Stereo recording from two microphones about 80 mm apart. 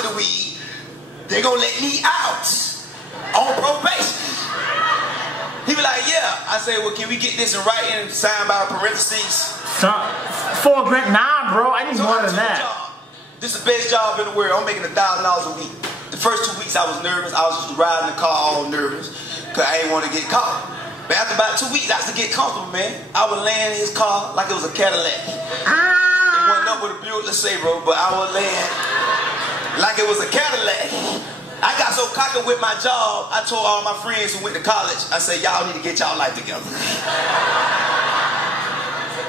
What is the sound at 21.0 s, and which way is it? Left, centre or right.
A man's voice, right.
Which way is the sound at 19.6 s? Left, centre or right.
Centre.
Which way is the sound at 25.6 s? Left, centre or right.
Centre.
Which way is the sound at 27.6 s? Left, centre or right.
Centre.